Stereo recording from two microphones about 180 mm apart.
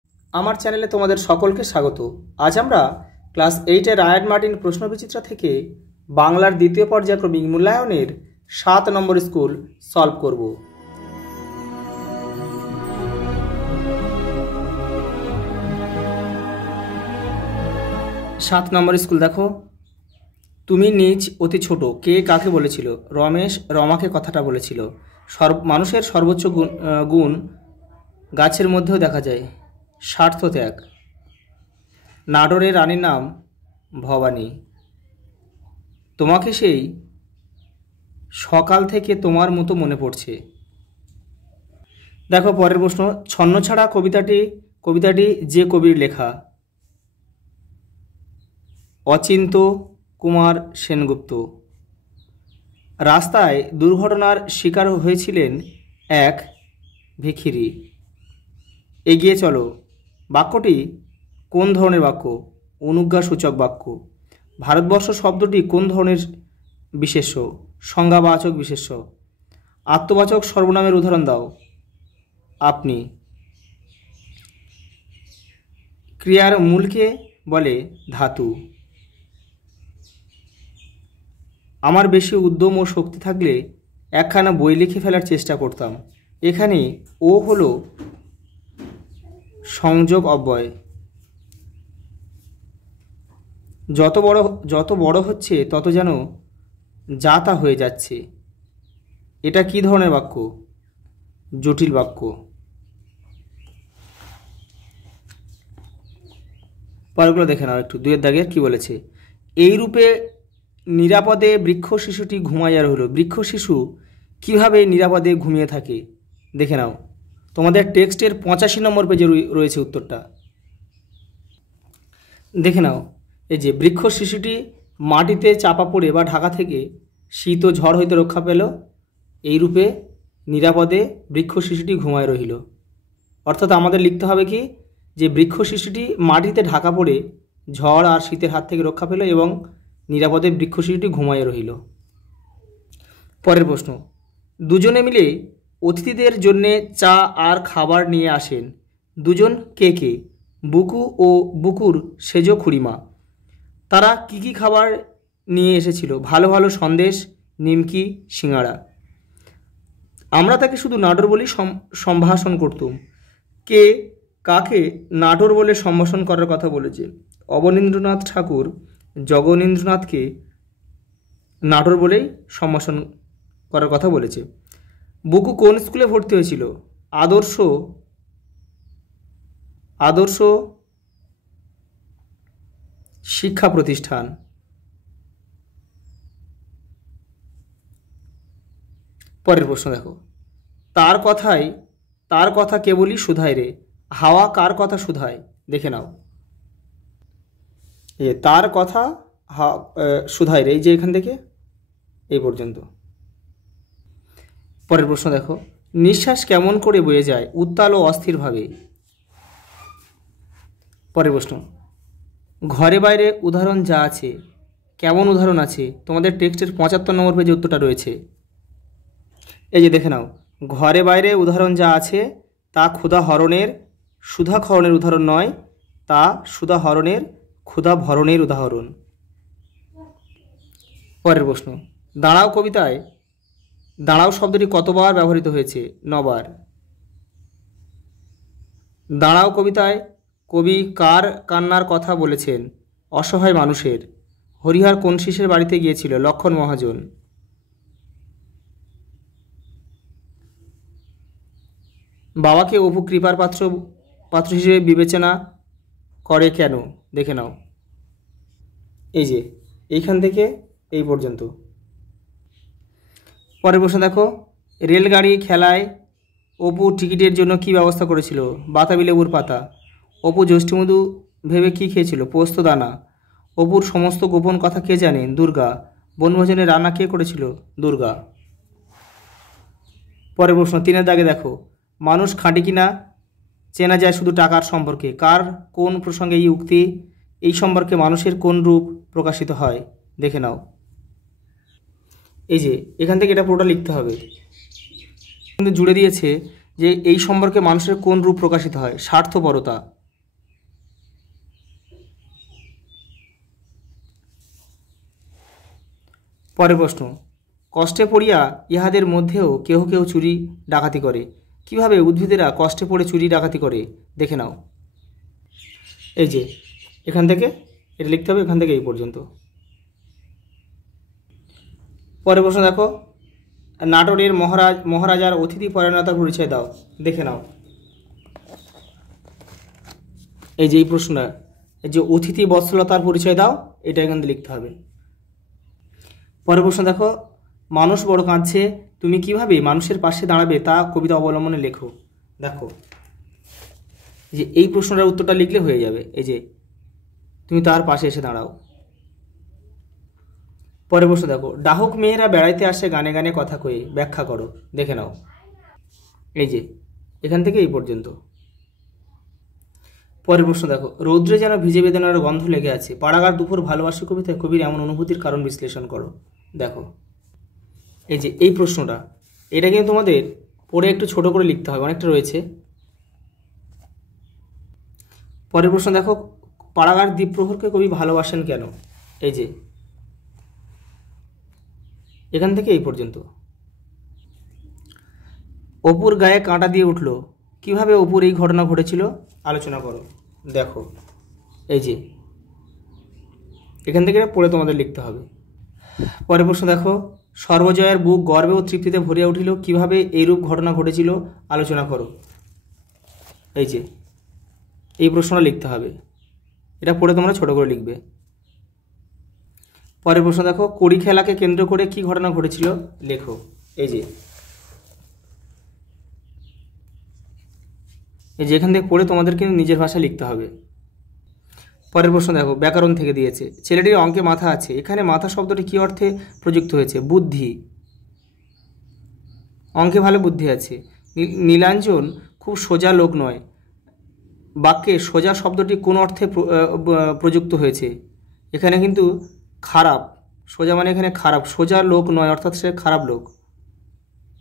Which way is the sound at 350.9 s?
50° left (ahead or behind).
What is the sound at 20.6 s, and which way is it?
Speech, 55° left (ahead or behind).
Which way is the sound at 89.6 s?
50° left (ahead or behind).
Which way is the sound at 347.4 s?
55° left (ahead or behind).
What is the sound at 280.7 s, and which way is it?
Speech, 45° left (ahead or behind).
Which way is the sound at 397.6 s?
50° left (ahead or behind).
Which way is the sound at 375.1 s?
45° left (ahead or behind).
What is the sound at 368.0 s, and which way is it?
A man's voice, 45° left (ahead or behind).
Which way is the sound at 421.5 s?
55° left (ahead or behind).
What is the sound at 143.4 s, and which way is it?
A man's voice, 55° left (ahead or behind).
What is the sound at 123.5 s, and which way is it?
Speech, 40° left (ahead or behind).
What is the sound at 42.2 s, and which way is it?
Speech, 45° left (ahead or behind).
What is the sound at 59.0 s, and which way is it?
A man's voice, 50° left (ahead or behind).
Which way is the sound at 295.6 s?
50° left (ahead or behind).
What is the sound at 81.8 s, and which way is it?
Speech, 50° left (ahead or behind).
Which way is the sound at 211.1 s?
45° left (ahead or behind).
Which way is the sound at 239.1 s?
55° left (ahead or behind).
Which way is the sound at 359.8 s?
45° left (ahead or behind).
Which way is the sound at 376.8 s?
50° left (ahead or behind).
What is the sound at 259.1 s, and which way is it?
A man's voice, 30° left (ahead or behind).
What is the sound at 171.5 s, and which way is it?
Speech, 50° left (ahead or behind).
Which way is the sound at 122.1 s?
40° left (ahead or behind).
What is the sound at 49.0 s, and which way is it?
Speech, 45° left (ahead or behind).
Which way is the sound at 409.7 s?
45° left (ahead or behind).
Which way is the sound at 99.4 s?
45° left (ahead or behind).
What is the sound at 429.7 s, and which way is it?
Speech, 60° left (ahead or behind).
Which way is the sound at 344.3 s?
45° left (ahead or behind).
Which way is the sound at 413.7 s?
40° left (ahead or behind).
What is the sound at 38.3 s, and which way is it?
Speech, 55° left (ahead or behind).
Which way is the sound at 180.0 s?
55° left (ahead or behind).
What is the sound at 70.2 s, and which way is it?
Speech, 55° left (ahead or behind).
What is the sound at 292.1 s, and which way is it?
Speech, 45° left (ahead or behind).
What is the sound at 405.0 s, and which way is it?
A man's voice, 45° left (ahead or behind).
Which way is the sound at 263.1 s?
55° left (ahead or behind).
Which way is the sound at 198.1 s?
35° left (ahead or behind).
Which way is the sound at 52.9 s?
50° left (ahead or behind).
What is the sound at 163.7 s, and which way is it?
Speech, 50° left (ahead or behind).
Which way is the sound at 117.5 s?
45° left (ahead or behind).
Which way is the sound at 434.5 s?
60° left (ahead or behind).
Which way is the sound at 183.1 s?
55° left (ahead or behind).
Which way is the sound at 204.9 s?
55° left (ahead or behind).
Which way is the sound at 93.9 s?
50° left (ahead or behind).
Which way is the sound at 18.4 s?
55° left (ahead or behind).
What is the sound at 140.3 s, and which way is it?
Speech, 40° left (ahead or behind).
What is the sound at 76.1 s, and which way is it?
Speech, 45° left (ahead or behind).